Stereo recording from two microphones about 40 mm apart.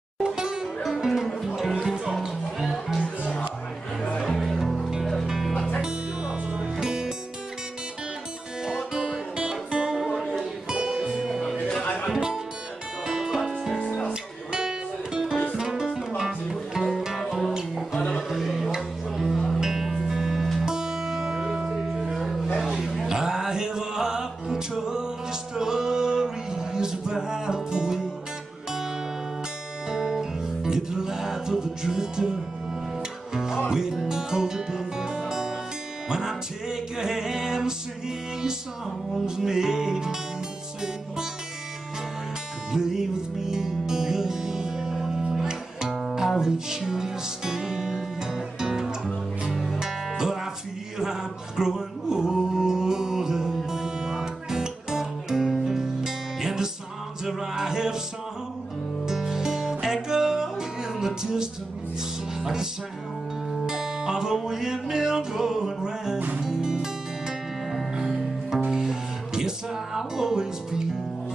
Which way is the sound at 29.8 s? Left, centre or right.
Centre.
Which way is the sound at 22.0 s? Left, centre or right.
Centre.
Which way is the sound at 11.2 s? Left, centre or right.
Centre.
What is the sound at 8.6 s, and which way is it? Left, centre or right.
Music, centre.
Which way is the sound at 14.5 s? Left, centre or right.
Centre.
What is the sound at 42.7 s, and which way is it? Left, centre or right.
Music, centre.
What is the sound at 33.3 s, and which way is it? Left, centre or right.
Music, centre.